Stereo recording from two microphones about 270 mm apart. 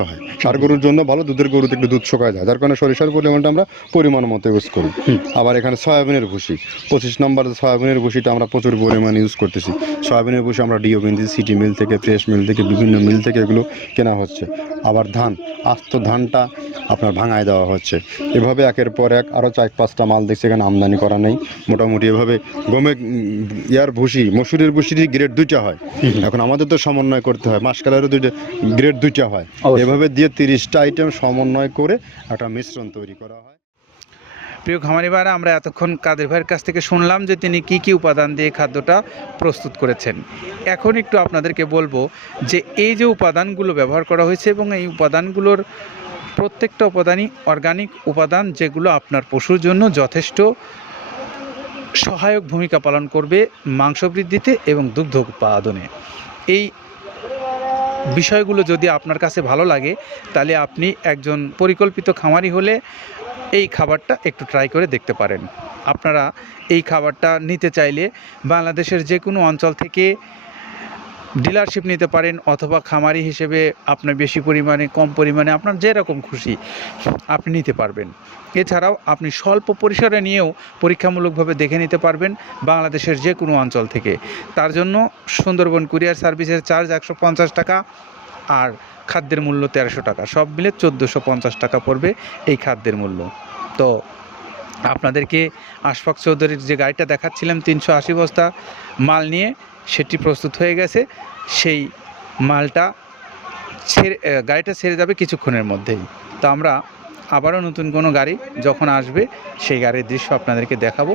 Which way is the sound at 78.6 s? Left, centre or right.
Right.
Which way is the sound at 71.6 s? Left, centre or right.
Right.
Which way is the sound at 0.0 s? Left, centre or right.
Right.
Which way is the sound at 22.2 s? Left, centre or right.
Right.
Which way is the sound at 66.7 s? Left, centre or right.
Right.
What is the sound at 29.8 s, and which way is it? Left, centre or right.
Speech, right.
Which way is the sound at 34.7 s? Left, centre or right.
Right.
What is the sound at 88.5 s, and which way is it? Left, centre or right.
Speech, right.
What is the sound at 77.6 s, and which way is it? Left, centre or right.
Speech, right.